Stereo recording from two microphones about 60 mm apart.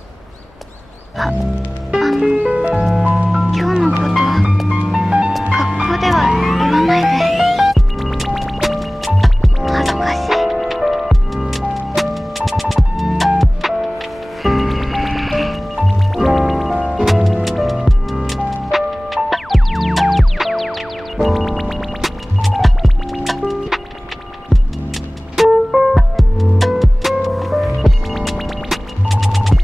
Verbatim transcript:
あ、あの今日のことは学校では言わないで。恥ずかしい。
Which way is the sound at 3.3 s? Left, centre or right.
Centre.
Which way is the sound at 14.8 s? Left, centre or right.
Centre.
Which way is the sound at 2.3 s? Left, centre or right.
Centre.